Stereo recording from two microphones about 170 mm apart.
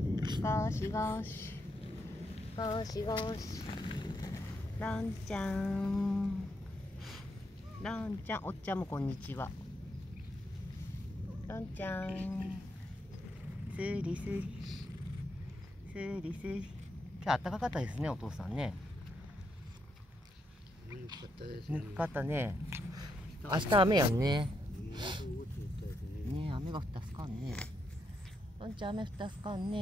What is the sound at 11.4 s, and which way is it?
Speech, 15° left (ahead or behind).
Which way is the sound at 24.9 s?
30° right (ahead or behind).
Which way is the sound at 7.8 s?
5° left (ahead or behind).